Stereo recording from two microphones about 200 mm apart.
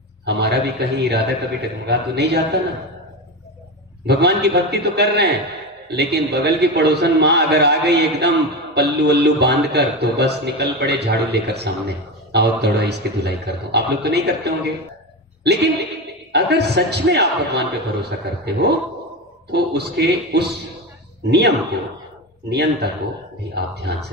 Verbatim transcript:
हमारा भी कहीं इरादा कभी डगमगा तो नहीं जाता ना। भगवान की भक्ति तो कर रहे हैं, लेकिन बगल की पड़ोसन माँ अगर आ गई एकदम पल्लू वल्लू बांध कर, तो बस निकल पड़े झाड़ू लेकर सामने, आओ तोड़ा इसकी धुलाई कर दो। आप लोग तो नहीं करते होंगे, लेकिन अगर सच में आप भगवान पे भरोसा करते हो तो उसके उस नियम को, नियंता को भी आप ध्यान से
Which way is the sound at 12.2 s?
55° right (ahead or behind).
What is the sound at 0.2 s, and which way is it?
A man's voice, 55° right (ahead or behind).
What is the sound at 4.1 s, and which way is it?
A man's voice, 55° right (ahead or behind).